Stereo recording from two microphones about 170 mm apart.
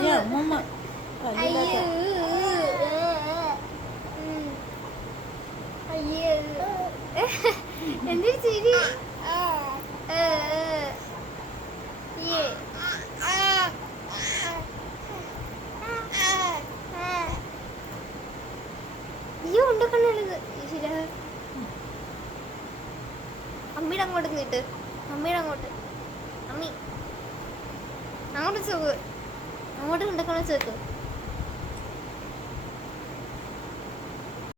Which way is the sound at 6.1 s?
15° right (ahead or behind).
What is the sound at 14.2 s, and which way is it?
Cat, 20° right (ahead or behind).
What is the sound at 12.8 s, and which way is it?
Babbling, 20° right (ahead or behind).